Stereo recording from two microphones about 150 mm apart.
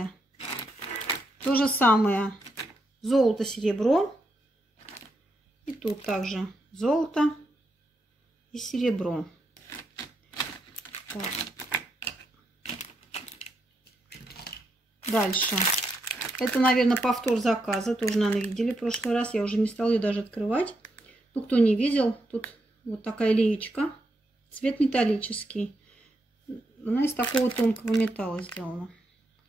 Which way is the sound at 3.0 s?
Centre (ahead or behind).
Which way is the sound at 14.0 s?
90° left.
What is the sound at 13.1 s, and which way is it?
Typewriter, 45° left (ahead or behind).